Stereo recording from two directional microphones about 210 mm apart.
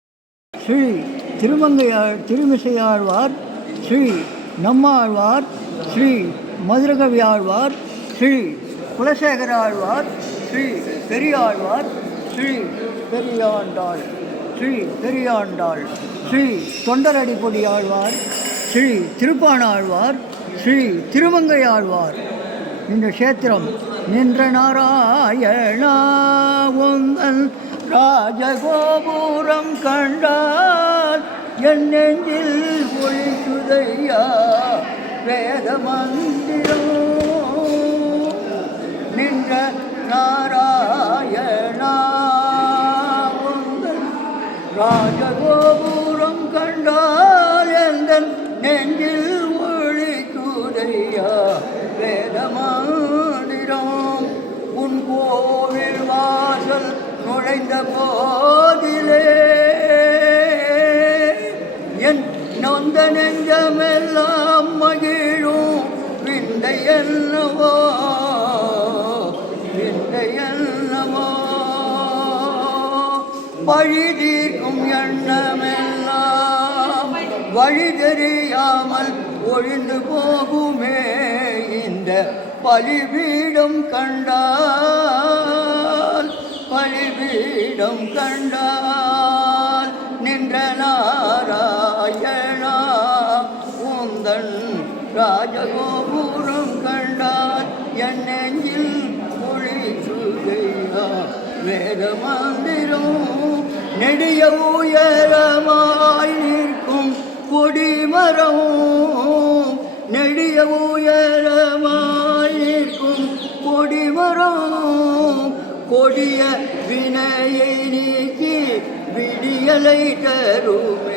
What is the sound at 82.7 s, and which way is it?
Music, 15° left (ahead or behind).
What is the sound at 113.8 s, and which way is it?
Chant, 15° left (ahead or behind).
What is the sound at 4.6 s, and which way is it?
Speech, 35° right (ahead or behind).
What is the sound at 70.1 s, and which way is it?
Singing, 15° left (ahead or behind).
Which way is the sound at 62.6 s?
15° left (ahead or behind).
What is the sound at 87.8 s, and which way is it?
Music, 15° left (ahead or behind).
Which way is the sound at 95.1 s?
15° left (ahead or behind).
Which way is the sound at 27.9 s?
30° right (ahead or behind).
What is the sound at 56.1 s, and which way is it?
Music, 15° left (ahead or behind).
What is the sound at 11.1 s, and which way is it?
Speech, centre (ahead or behind).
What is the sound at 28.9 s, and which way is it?
Music, centre (ahead or behind).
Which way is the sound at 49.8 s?
15° left (ahead or behind).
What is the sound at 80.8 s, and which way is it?
Carnatic music, 15° left (ahead or behind).